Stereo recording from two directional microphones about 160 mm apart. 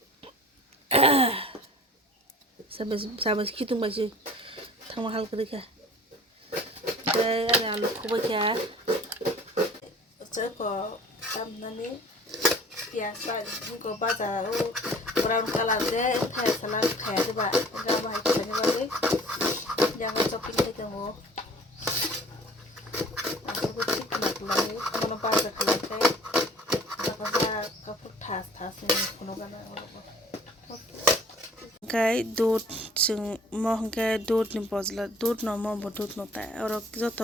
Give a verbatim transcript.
सामस खिदुंबायसो थांबा हालखा ओमफ्राय आरो आलु खबायखा जायखौ दामनानै पियाज बाजिखौ बाजाराव ब्राउन कालार दे थाया साला थाया जोबा गा बाहाय खाने बागै jangan chopping kita mau aku kecil nak lagi mana baca lagi apa saja aku tas tas ini kono kana kai dud sing mau kai dud ni bozla dud no mau dud no ta orang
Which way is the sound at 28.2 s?
45° left (ahead or behind).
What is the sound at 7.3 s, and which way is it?
Speech, 35° right (ahead or behind).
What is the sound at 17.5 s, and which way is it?
Music, 10° right (ahead or behind).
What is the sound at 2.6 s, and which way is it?
Speech, 35° right (ahead or behind).